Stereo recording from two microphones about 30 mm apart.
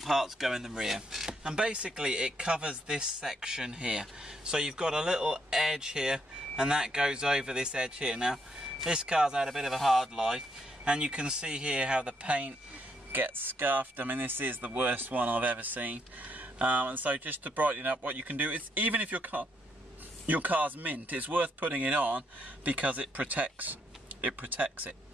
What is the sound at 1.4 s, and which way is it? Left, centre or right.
Speech, right.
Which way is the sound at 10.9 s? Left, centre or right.
Right.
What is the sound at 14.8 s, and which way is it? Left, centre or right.
Speech, right.